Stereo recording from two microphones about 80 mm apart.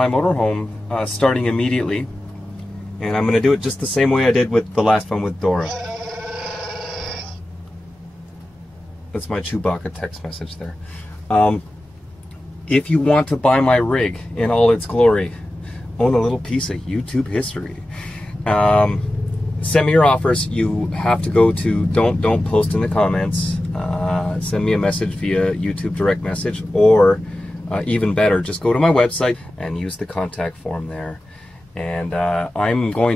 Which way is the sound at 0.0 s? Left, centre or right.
Centre.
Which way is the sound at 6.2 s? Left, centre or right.
Centre.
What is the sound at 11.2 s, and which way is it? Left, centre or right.
Speech, left.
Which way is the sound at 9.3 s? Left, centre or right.
Centre.